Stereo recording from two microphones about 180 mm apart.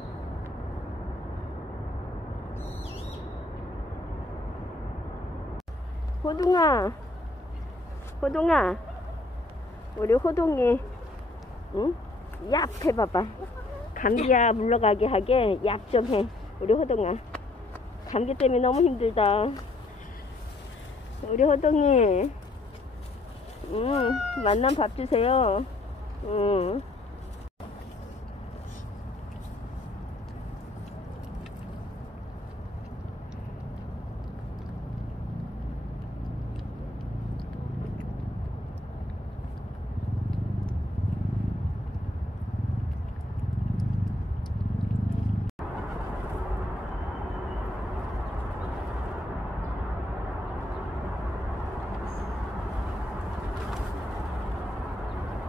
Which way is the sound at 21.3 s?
40° left (ahead or behind).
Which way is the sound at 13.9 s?
45° left (ahead or behind).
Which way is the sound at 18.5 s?
35° left (ahead or behind).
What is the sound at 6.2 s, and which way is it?
Speech, 25° left (ahead or behind).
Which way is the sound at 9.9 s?
15° left (ahead or behind).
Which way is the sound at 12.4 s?
20° left (ahead or behind).